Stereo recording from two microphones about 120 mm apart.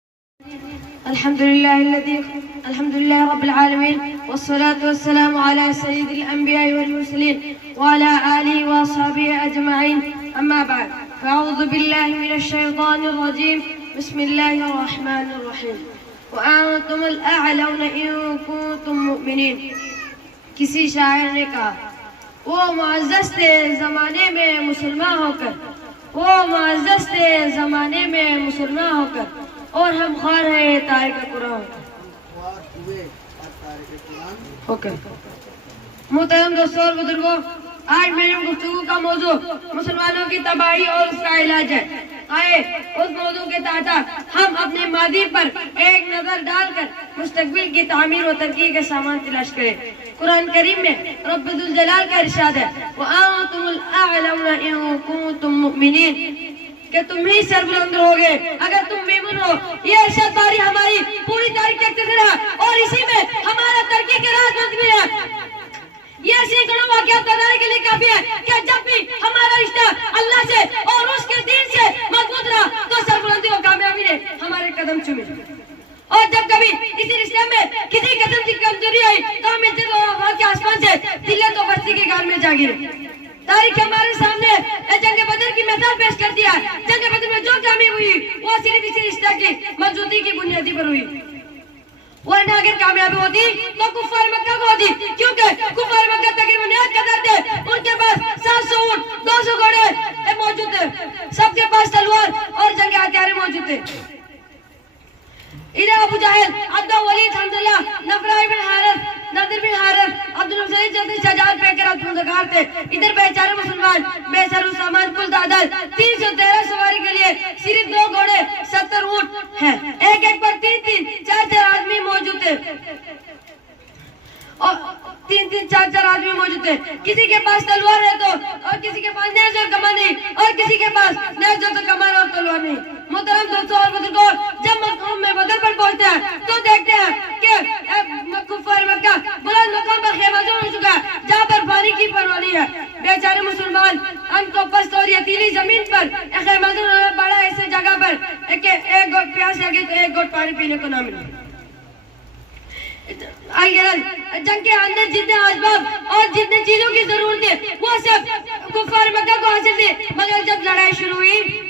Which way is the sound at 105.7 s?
35° left (ahead or behind).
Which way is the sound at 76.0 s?
30° left (ahead or behind).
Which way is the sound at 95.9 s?
35° left (ahead or behind).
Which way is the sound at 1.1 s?
30° left (ahead or behind).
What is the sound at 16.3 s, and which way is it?
A man's voice, 30° left (ahead or behind).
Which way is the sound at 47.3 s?
35° left (ahead or behind).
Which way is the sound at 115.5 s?
30° left (ahead or behind).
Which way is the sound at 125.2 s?
30° left (ahead or behind).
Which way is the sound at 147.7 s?
30° left (ahead or behind).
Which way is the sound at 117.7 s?
30° left (ahead or behind).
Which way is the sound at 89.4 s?
35° left (ahead or behind).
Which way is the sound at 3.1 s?
30° left (ahead or behind).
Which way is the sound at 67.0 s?
30° left (ahead or behind).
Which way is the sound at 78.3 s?
35° left (ahead or behind).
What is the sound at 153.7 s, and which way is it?
A man's voice, 35° left (ahead or behind).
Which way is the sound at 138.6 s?
30° left (ahead or behind).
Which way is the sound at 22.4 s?
25° left (ahead or behind).